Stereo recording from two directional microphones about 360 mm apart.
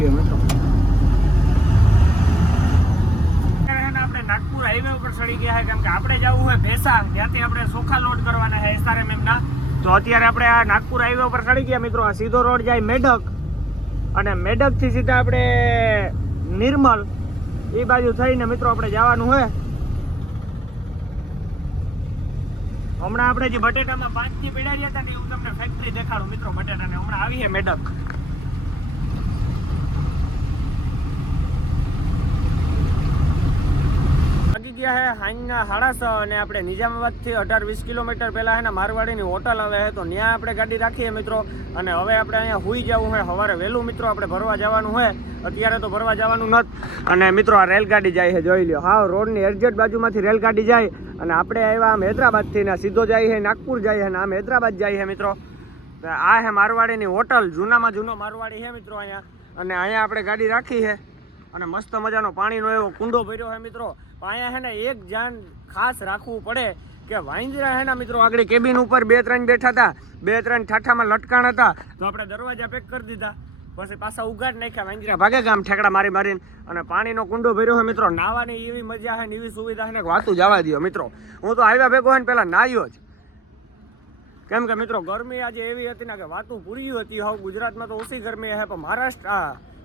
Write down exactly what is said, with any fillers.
આપણે નાગપુર હાઈવે ઉપર ચડી ગયા છે, કેમ કે આપણે જવું હોય ભેસા, ત્યાંથી આપણે ચોખા લોડ કરવાના છે એસઆરએમ એમના. તો અત્યારે આપણે આ નાગપુર હાઈવે ઉપર ચડી ગયા મિત્રો. આ સીધો રોડ જાય મેઢક, અને મેઢક થી સીધા આપણે નિર્મલ એ બાજુ થઈને મિત્રો આપણે જવાનું હોય. હમણાં આપણે જે બટેટામાં પાંચ થી પીડાડી હતા ને, હું તમને ફેક્ટરી દેખાડું મિત્રો બટેટાને. હમણાં આવી છે મેઢક. લાગી ગયા છે હાઈના સાડા છ, અને આપણે નિઝામાબાદ થી અઢાર વીસ કિલોમીટર પહેલા છે ને મારવાડીની હોટલ આવે છે, તો ત્યાં આપણે ગાડી રાખીએ મિત્રો. અને હવે આપણે અહીંયા હુઈ જવું હોય સવારે વહેલું મિત્રો. આપણે ભરવા જવાનું હોય, અત્યારે તો ભરવા જવાનું નથી. અને મિત્રો આ રેલગાડી જાય છે, જોઈ લ્યો. હા, રોડની એક્ઝેક્ટ બાજુમાંથી રેલગાડી જાય. અને આપણે આવ્યા આમ હૈદરાબાદથી ને સીધો જાય છે નાગપુર જાય છે, ને આમ હૈદરાબાદ જાય છે મિત્રો. આ છે મારવાડીની હોટલ, જૂનામાં જૂનો મારવાડી છે મિત્રો અહીંયા. અને અહીંયા આપણે ગાડી રાખી છે, અને મસ્ત મજાનો પાણીનો એવો કુંડો ભર્યો છે મિત્રો. અહીંયા છે ને એક જાન ખાસ રાખવું પડે કે વાંજરા છે ને મિત્રો, આગળ કેબિન ઉપર બે ત્રણ બેઠા હતા, બે ત્રણ ઠાઠામાં લટકાણ હતા, તો આપણે દરવાજા પેક કરી દીધા. પછી પાછા ઉગાડ નાખ્યા, વાંજરા ભાગે ગામ ઠેકડા મારી મારીને. અને પાણીનો કુંડો ભર્યો છે મિત્રો. નાવાની એવી મજા છે ને એવી સુવિધા છે ને વાતું જવા દો મિત્રો. હું તો આવ્યા ભેગો હોય ને પેલા નાહ્યો જ, કેમ કે મિત્રો ગરમી આજે એવી હતી ને કે વાતું પૂરી હતી. હવે ગુજરાતમાં તો ઓછી ગરમી છે, પણ મહારાષ્ટ્ર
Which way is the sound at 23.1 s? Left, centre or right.
Right.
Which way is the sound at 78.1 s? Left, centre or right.
Centre.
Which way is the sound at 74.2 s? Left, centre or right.
Centre.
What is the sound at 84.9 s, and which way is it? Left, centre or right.
Speech, centre.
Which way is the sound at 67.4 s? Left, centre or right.
Centre.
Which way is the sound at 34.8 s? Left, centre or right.
Centre.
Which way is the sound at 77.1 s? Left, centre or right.
Centre.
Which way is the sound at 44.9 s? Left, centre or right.
Centre.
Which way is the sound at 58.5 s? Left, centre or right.
Centre.